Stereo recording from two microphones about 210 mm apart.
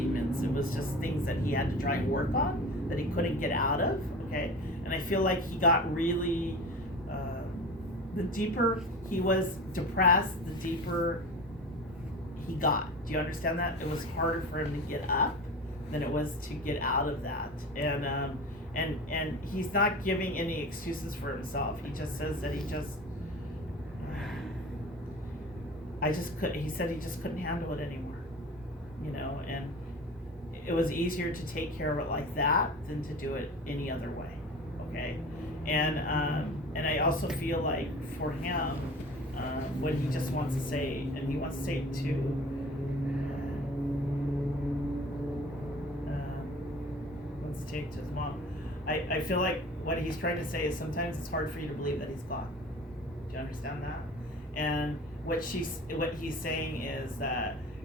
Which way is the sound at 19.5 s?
40° left (ahead or behind).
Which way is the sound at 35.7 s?
40° left (ahead or behind).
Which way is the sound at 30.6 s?
40° left (ahead or behind).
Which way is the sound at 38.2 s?
55° left (ahead or behind).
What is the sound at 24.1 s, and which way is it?
Gasp, centre (ahead or behind).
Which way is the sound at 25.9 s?
40° left (ahead or behind).